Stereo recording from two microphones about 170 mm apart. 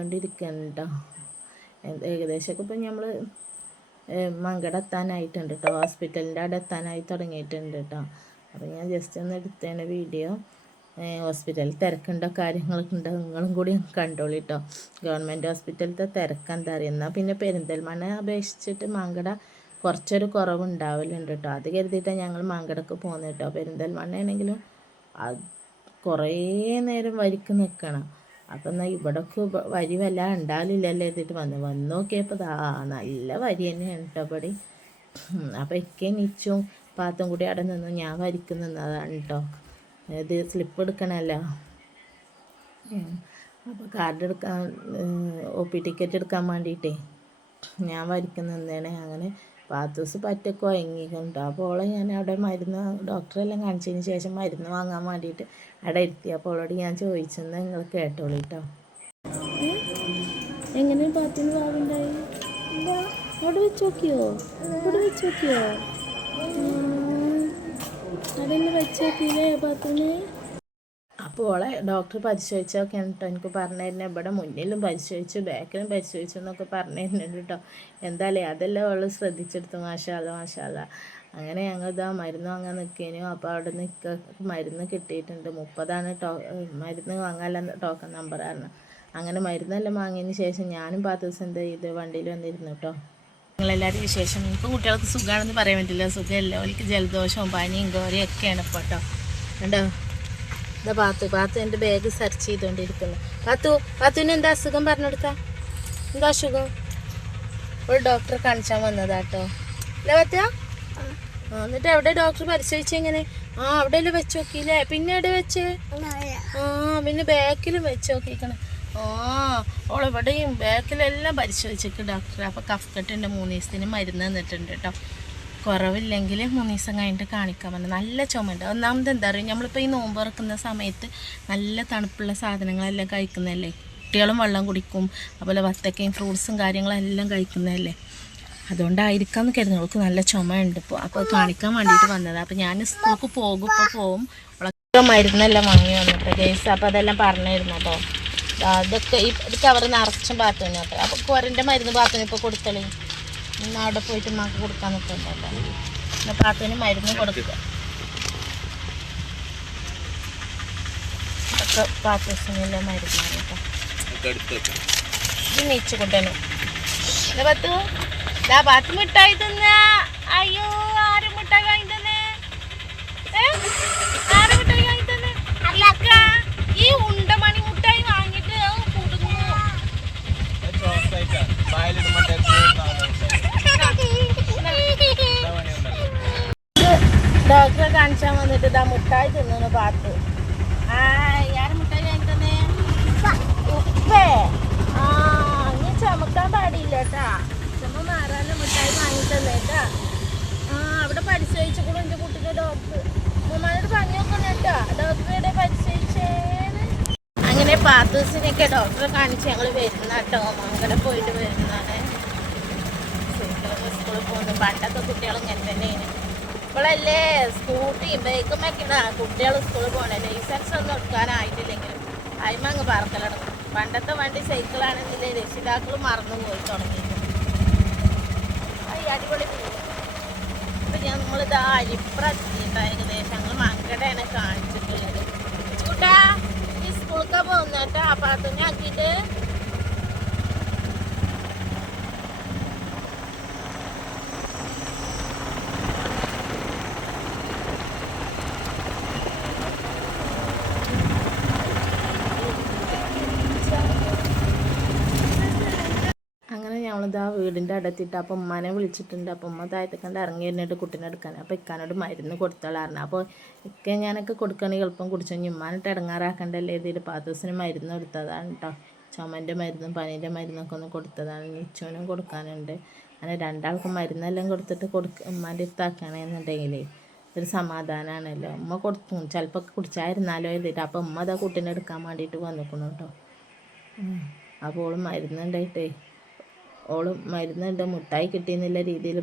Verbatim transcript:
കൊണ്ടിരിക്കുകയാണ് കേട്ടോ. ഏകദേശമൊക്കെ ഇപ്പം നമ്മൾ മങ്കട എത്താനായിട്ടുണ്ട് കേട്ടോ. ഹോസ്പിറ്റലിൻ്റെ അവിടെ എത്താനായി തുടങ്ങിയിട്ടുണ്ട് കേട്ടോ. അപ്പോൾ ഞാൻ ജസ്റ്റ് ഒന്ന് എടുത്തതിൻ്റെ വീഡിയോ. ഹോസ്പിറ്റലിൽ തിരക്കുണ്ടോ കാര്യങ്ങളൊക്കെ ഉണ്ടോ നിങ്ങളും കൂടി കണ്ടോളി കേട്ടോ. ഗവൺമെൻറ് ഹോസ്പിറ്റലിലത്തെ തിരക്ക് എന്താ അറിയുന്ന പിന്നെ പെരിന്തൽമണ്ണ അപേക്ഷിച്ചിട്ട് മങ്കട കുറച്ചൊരു കുറവുണ്ടാവലുണ്ട് കേട്ടോ. അത് കരുതിയിട്ടാണ് ഞങ്ങൾ മങ്കടക്ക് പോകുന്നത് കേട്ടോ. പെരിന്തൽമണ്ണ ആണെങ്കിലും അത് കുറേ നേരം വരിക്ക് നിൽക്കണം. അപ്പം എന്നാൽ ഇവിടേക്ക് വരി വല്ല ഉണ്ടാവില്ലല്ലോ എഴുതിയിട്ട് വന്ന് വന്ന് നോക്കിയപ്പോൾ ആ നല്ല വരി തന്നെയാണ് കേട്ടോ ഇവിടെ. അപ്പോൾ ഒക്കെ നിച്ചും പാത്തും കൂടി അവിടെ നിന്ന് ഞാൻ വരിക്ക് നിന്നതാണ് കേട്ടോ. ഇത് സ്ലിപ്പ് എടുക്കണമല്ലോ. അപ്പോൾ കാർഡ് എടുക്കാൻ ഒ പി ടിക്കറ്റ് എടുക്കാൻ വേണ്ടിയിട്ടേ ഞാൻ വരിക്ക് നിന്നേണേ. അങ്ങനെ പാത്തൂസ് പറ്റൊക്കെ വഴങ്ങിക്കൊണ്ടു. അപ്പോൾ ഓളെ ഞാൻ അവിടെ മരുന്ന് ഡോക്ടറെല്ലാം കാണിച്ചതിന് ശേഷം മരുന്ന് വാങ്ങാൻ വേണ്ടിയിട്ട് അവിടെ എത്തി. അപ്പോൾ അവളോട് ഞാൻ ചോദിച്ചെന്ന് നിങ്ങൾ കേട്ടോളൂ കേട്ടോ. എങ്ങനെ പാത്തിന് ഭാവുണ്ടായി? അവിടെ വെച്ച് നോക്കിയോ? അവിടെ വെച്ച് നോക്കിയോ? അതെന്നെ വെച്ച് നോക്കിയില്ലേ പാത്തിന്? അപ്പോൾ ഓളെ ഡോക്ടർ പരിശോധിച്ചൊക്കെ കേട്ടോ എനിക്ക് പറഞ്ഞു തരുന്നത്. ഇവിടെ മുന്നിലും പരിശോധിച്ചു ബാക്കിലും പരിശോധിച്ചു എന്നൊക്കെ പറഞ്ഞു തരുന്നുണ്ട് കേട്ടോ. എന്തായാലും അതെല്ലാം അവൾ ശ്രദ്ധിച്ചെടുത്തു. മാഷാല്ല മാഷാല്ല. അങ്ങനെ ഞങ്ങൾ ഇതാ മരുന്ന് വാങ്ങാൻ നിൽക്കേനു. അപ്പോൾ അവിടെ നിന്ന് മരുന്ന് കിട്ടിയിട്ടുണ്ട്. മുപ്പതാണ് ടോ മരുന്ന് വാങ്ങാനുള്ള ടോക്കൺ നമ്പർ ആണ്. അങ്ങനെ മരുന്നെല്ലാം വാങ്ങിയതിന് ശേഷം ഞാനും പത്ത് ദിവസം എന്ത് ചെയ്ത് വണ്ടിയിൽ വന്നിരുന്നു കേട്ടോ. നിങ്ങളെല്ലാവരും വിശേഷം. ഇപ്പോൾ കുട്ടികൾക്ക് സുഖമാണെന്ന് പറയാൻ പറ്റില്ല. സുഖമല്ല. അവർക്ക് ജലദോഷവും പനിയും കോരയും ഒക്കെയാണ് ഇപ്പോൾ കേട്ടോ. കണ്ടോ എന്താ പാത്തു പാത്തു എൻ്റെ ബാഗ് സെർച്ച് ചെയ്തുകൊണ്ടിരിക്കുന്നു. പാത്തു പാത്തുവിന് എന്താ അസുഖം പറഞ്ഞെടുത്താ? എന്താ അസുഖം? ഒരു ഡോക്ടറെ കാണിച്ചാൽ വന്നതാട്ടോ അല്ലേ പറ്റ? ആ എന്നിട്ട് എവിടെ ഡോക്ടർ പരിശോധിച്ചെങ്ങനെ? ആ അവിടെ അല്ലേ വെച്ച് നോക്കിയില്ലേ? പിന്നെ എവിടെ വെച്ച്? ആ പിന്നെ ബാക്കിലും വെച്ച് നോക്കിക്കണം. ആ ഓളെവിടെയും ബാക്കിലെല്ലാം പരിശോധിച്ചിട്ട് ഡോക്ടർ. അപ്പോൾ കഫ്കെട്ടിൻ്റെ മൂന്ന് ദിവസത്തിന് മരുന്ന് തന്നിട്ടുണ്ട് കേട്ടോ. കുറവില്ലെങ്കിൽ മൂന്ന് ദിവസം കഴിഞ്ഞിട്ട് കാണിക്കാൻ പറഞ്ഞു. നല്ല ചുമയുണ്ട്. ഒന്നാമത് എന്താ പറയുക, നമ്മളിപ്പോൾ ഈ നോമ്പ് തുറക്കുന്ന സമയത്ത് നല്ല തണുപ്പുള്ള സാധനങ്ങളെല്ലാം കഴിക്കുന്നതല്ലേ. കുട്ടികളും വെള്ളം കുടിക്കും, അതുപോലെ വത്തക്കയും ഫ്രൂട്ട്സും കാര്യങ്ങളെല്ലാം കഴിക്കുന്നതല്ലേ. അതുകൊണ്ടായിരിക്കാമെന്ന് കരുതുന്നു. അവൾക്ക് നല്ല ചുമയുണ്ട് ഇപ്പോൾ. അപ്പോൾ കാണിക്കാൻ വേണ്ടിയിട്ട് വന്നതാണ്. അപ്പോൾ ഞാൻ സ്കൂൾക്ക് പോകും, ഇപ്പോൾ പോവും. അവളൊക്കെ മരുന്നെല്ലാം വാങ്ങി വന്നിട്ട് ഗൈസ്. അപ്പോൾ അതെല്ലാം പറഞ്ഞിരുന്നു കേട്ടോ. അതൊക്കെ ഈ കവർ നിറച്ചും പാത്തുവിന് കേട്ടോ. അപ്പോൾ കുരൻ്റെ മരുന്ന് പാത്തുവിന് ഇപ്പോൾ കൊടുത്തളേ. ഇന്ന് അവിടെ പോയിട്ട് ഉമ്മാക്ക് കൊടുക്കാൻ നിൽക്കുന്നുണ്ടല്ലോ. പിന്നെ പാത്തുവിന് മരുന്ന് കൊടുക്കുക. ഒക്കെ പാത്തൂസിനെല്ലാം മരുന്നാണ് കേട്ടോ. ഇത് നീച്ച് കൊണ്ടു പത്തു. ഇതാ പാത്ത് മിഠായി തിന്ന. അയ്യോ ആരും മിഠായി വാങ്ങി തന്നെ? ആരും മിഠായി വാങ്ങി തന്നെ? ഈ ഉണ്ടമണി മിഠായി വാങ്ങിട്ട് കുടുങ്ങു. ഡോക്ടറെ കാണിച്ചാൽ വന്നിട്ട് ഇതാ മിഠായി തിന്നു പാത്ത്. ആ ആരും മിഠായി വാങ്ങി തന്നെ? ഉപ്പേ ആ നീ ചമക്കാൻ പാടില്ല കേട്ടാ. ചുമ മാറാനും മിഠായി വാങ്ങി തന്നെ കേട്ടാ. ആ അവിടെ പരിശോധിച്ചപ്പോഴും എൻ്റെ കുട്ടിയുടെ ഡോക്ടർ ഉമ്മമാരോട് പറഞ്ഞു നോക്കണം കേട്ടോ. ഡോക്ടറുടെ പരിശോധിച്ചേന്ന്. അങ്ങനെ പാത്തൂസിനൊക്കെ ഡോക്ടറെ കാണിച്ച് ഞങ്ങൾ വരുന്ന കേട്ടോ. മങ്കട പോയിട്ട് വരുന്നതാണ്. സ്കൂളിൽ പോകുന്നത് പണ്ടൊക്കെ കുട്ടികൾ ഇങ്ങനെ തന്നെയാണ്. ഇപ്പോഴല്ലേ സ്കൂട്ടിയും ബൈക്കുമൊക്കെയാണ് കുട്ടികൾ സ്കൂളിൽ പോകണേ. ലൈസൻസ് ഒന്നും എടുക്കാനായിട്ടില്ലെങ്കിലും അതിമ അങ്ങ് പറക്കലടങ്ങും. പണ്ടത്തെ വണ്ടി സൈക്കിളാണെന്നില്ലേ രക്ഷിതാക്കൾ മറന്നു പോയി തുടങ്ങിയിരുന്നു. ഈ അടിപൊളി അപ്പം നമ്മളിത് അരിപ്രത്തിയിട്ട് ഏകദേശം ഞങ്ങൾ മങ്കടയാണ് കാണിച്ചിട്ടുള്ളത്. കൂട്ടാ ഈ സ്കൂളിലേക്ക് പോകുന്നേട്ടാ പാത്തുനെ ആക്കിയിട്ട്. ഞങ്ങളിതാ വീടിൻ്റെ അടുത്തിട്ട് അപ്പം ഉമ്മനെ വിളിച്ചിട്ടുണ്ട്. അപ്പം ഉമ്മ താഴത്തേക്ക് കണ്ട് ഇറങ്ങി വരുന്നിട്ട് കുട്ടീനെ എടുക്കാൻ. അപ്പോൾ ഇക്കാനോട് മരുന്ന് കൊടുത്തോളായിരുന്നു. അപ്പോൾ ഇക്ക ഞാനൊക്കെ കൊടുക്കുകയാണെങ്കിൽ എളുപ്പം കുടിച്ചു കഴിഞ്ഞ് ഉമ്മാനിട്ട് ഇടങ്ങാറാക്കണ്ടല്ലേ എഴുതിയിട്ട് പാത്തൂസിന് മരുന്ന് കൊടുത്തതാണ് കേട്ടോ. ചുമൻ്റെ മരുന്നും പനീൻ്റെ മരുന്നൊക്കെ ഒന്ന് കൊടുത്തതാണ്. നിച്ചോനും കൊടുക്കാനുണ്ട്. അങ്ങനെ രണ്ടാൾക്കും മരുന്നെല്ലാം കൊടുത്തിട്ട് കൊടുക്ക ഉമ്മാൻ്റെ അടുത്താക്കുകയാണെന്നുണ്ടെങ്കിലേ ഒരു സമാധാനമാണല്ലോ. ഉമ്മ കൊടുത്തു ചിലപ്പോൾ കുടിച്ചായിരുന്നാലോ എഴുതിയിട്ട്. അപ്പോൾ ഉമ്മ അതാ കുട്ടീനെ എടുക്കാൻ വേണ്ടിയിട്ട് വന്നിക്കണം കേട്ടോ. അപ്പോൾ ഓളും മരുന്നുണ്ടായിട്ടേ ഓളും മരുന്നുണ്ട്. മുട്ടായി കിട്ടിയെന്നുള്ള രീതിയിൽ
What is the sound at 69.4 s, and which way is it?
Speech, 35° left (ahead or behind).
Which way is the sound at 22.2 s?
5° right (ahead or behind).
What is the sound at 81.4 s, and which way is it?
Speech, 5° right (ahead or behind).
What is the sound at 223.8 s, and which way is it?
Speech, 5° right (ahead or behind).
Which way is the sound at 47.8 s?
15° right (ahead or behind).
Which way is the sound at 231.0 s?
5° right (ahead or behind).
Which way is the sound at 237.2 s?
25° right (ahead or behind).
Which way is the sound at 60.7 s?
35° left (ahead or behind).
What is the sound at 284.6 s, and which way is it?
A woman's voice, 5° right (ahead or behind).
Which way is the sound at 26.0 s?
15° right (ahead or behind).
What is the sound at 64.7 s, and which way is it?
Speech, 15° left (ahead or behind).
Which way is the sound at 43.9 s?
10° right (ahead or behind).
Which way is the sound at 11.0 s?
10° right (ahead or behind).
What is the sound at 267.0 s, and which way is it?
A woman's voice, 15° right (ahead or behind).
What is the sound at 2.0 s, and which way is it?
A woman's voice, 10° right (ahead or behind).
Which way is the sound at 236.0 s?
25° right (ahead or behind).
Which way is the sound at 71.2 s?
Centre (ahead or behind).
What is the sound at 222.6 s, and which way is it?
Vehicle, 5° right (ahead or behind).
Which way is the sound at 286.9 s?
10° right (ahead or behind).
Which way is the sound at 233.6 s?
5° right (ahead or behind).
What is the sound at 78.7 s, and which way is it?
Speech, 10° right (ahead or behind).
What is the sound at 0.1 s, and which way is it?
A woman's voice, 10° right (ahead or behind).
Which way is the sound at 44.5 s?
10° right (ahead or behind).